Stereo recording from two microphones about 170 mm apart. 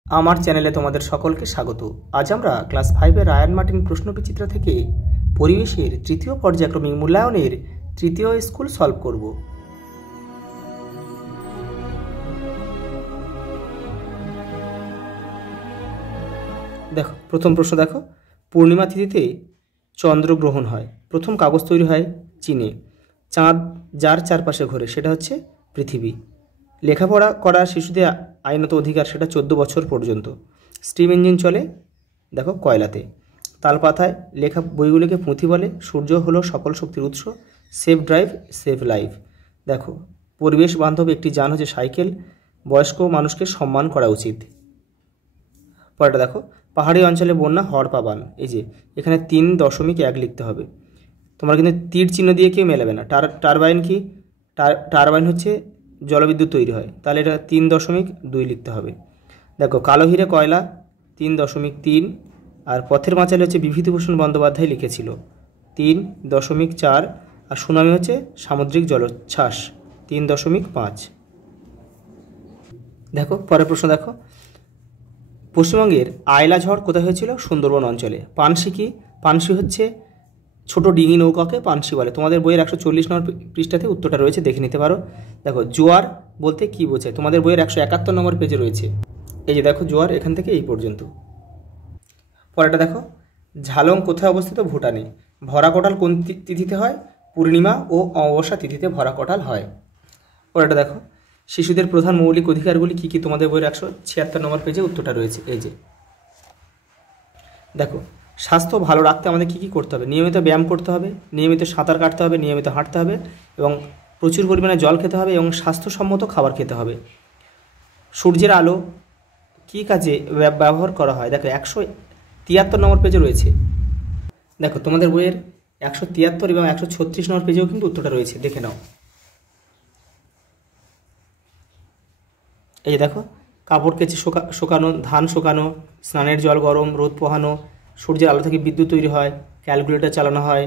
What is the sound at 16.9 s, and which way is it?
A man's voice, 35° right (ahead or behind).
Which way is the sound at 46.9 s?
45° right (ahead or behind).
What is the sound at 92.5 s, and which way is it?
A man's voice, 35° right (ahead or behind).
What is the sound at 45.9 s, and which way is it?
A man's voice, 40° right (ahead or behind).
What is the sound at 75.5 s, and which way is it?
A man's voice, 45° right (ahead or behind).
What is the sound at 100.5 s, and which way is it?
A man's voice, 40° right (ahead or behind).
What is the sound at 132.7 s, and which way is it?
A man's voice, 40° right (ahead or behind).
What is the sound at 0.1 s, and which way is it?
Speech, 15° right (ahead or behind).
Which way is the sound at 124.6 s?
50° right (ahead or behind).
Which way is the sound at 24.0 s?
40° right (ahead or behind).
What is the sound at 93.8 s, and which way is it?
Speech, 35° right (ahead or behind).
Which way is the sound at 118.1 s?
40° right (ahead or behind).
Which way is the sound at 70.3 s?
40° right (ahead or behind).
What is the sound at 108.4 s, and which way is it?
Speech, 40° right (ahead or behind).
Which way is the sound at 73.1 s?
45° right (ahead or behind).